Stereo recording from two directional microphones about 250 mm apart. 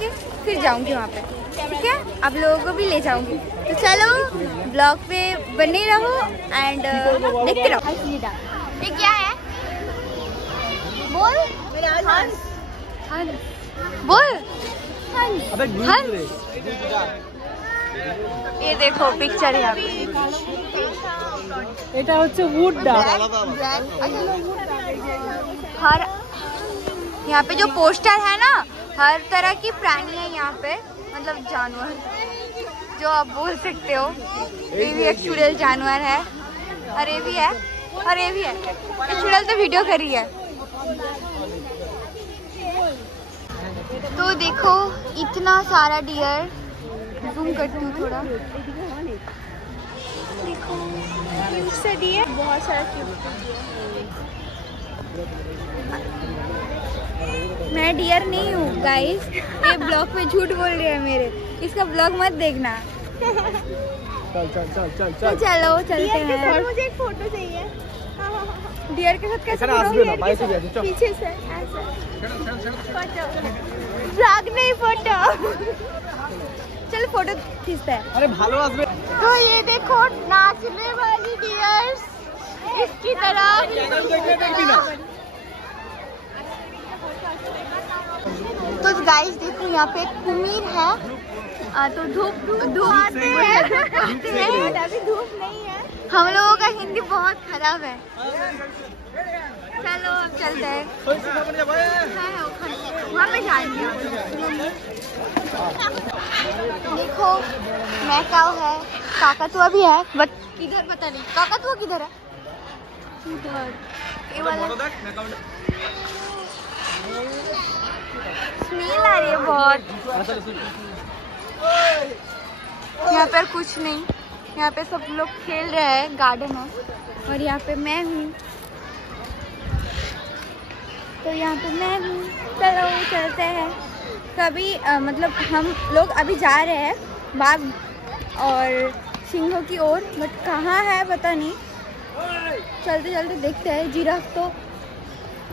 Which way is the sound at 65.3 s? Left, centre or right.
Centre.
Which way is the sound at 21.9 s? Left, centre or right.
Centre.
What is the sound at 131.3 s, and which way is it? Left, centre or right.
Speech, centre.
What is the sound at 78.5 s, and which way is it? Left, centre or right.
A child's voice, centre.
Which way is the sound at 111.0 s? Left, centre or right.
Centre.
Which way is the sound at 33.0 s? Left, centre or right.
Centre.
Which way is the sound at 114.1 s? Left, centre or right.
Centre.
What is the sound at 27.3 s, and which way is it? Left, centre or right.
Speech, centre.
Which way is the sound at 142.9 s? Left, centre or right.
Centre.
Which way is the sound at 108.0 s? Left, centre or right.
Centre.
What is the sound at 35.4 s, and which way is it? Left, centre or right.
Speech, centre.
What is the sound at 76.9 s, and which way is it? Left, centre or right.
Speech, centre.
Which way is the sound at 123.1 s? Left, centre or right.
Centre.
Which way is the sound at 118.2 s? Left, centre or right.
Centre.